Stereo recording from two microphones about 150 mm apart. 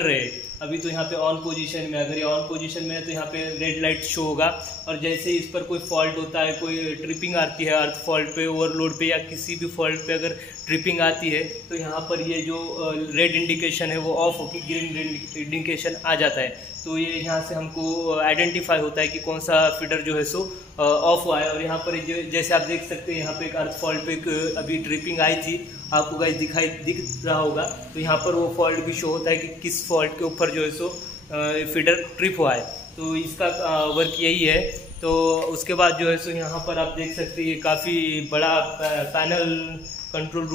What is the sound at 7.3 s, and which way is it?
A man's voice, 10° left (ahead or behind).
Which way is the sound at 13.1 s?
10° left (ahead or behind).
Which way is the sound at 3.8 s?
15° left (ahead or behind).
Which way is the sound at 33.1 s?
Centre (ahead or behind).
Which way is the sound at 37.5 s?
10° left (ahead or behind).